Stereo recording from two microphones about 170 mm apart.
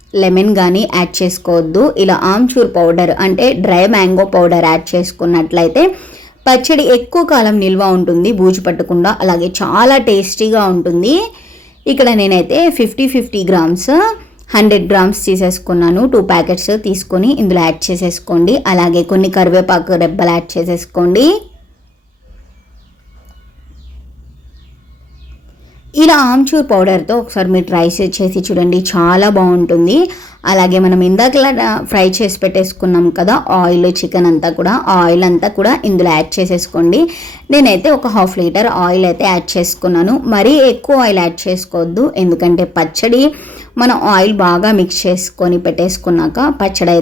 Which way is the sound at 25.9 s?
15° left (ahead or behind).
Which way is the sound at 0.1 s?
15° left (ahead or behind).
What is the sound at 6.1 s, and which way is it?
A woman's voice, 20° left (ahead or behind).